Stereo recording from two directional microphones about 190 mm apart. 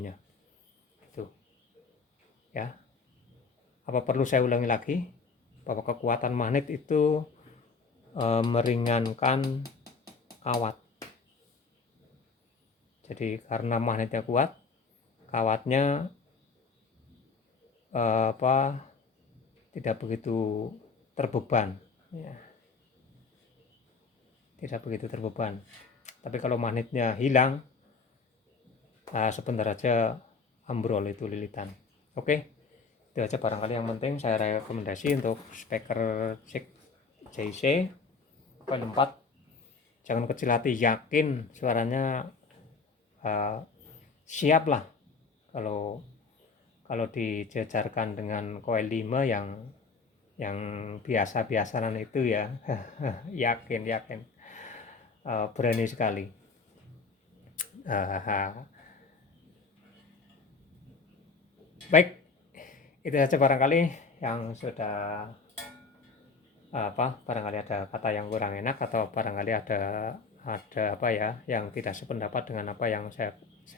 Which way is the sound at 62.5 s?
45° left (ahead or behind).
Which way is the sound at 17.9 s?
40° left (ahead or behind).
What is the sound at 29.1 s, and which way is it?
Speech, 40° left (ahead or behind).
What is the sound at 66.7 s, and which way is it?
Speech, 40° left (ahead or behind).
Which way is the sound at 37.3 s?
40° left (ahead or behind).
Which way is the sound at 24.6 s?
40° left (ahead or behind).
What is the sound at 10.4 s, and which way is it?
Speech, 35° left (ahead or behind).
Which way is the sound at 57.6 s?
45° left (ahead or behind).